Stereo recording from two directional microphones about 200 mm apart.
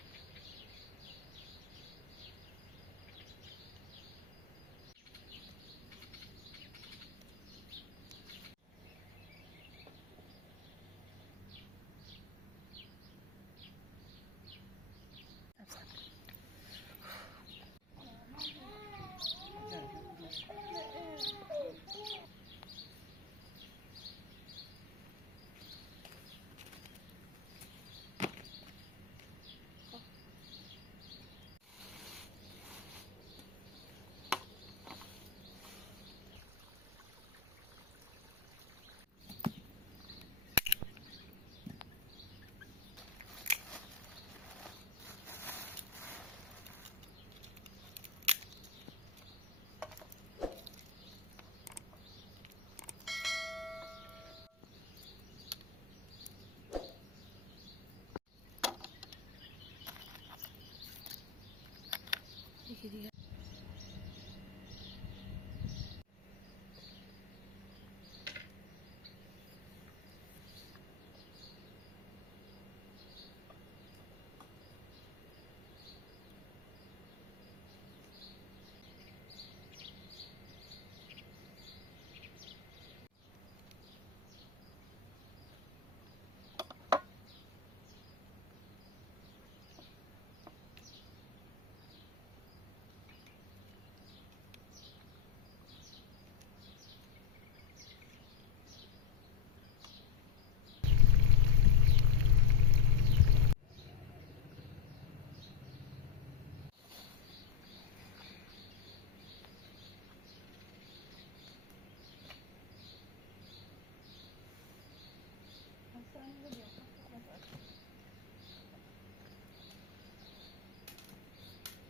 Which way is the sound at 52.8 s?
Centre (ahead or behind).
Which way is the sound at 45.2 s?
10° left (ahead or behind).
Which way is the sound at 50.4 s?
Centre (ahead or behind).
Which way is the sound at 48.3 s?
30° right (ahead or behind).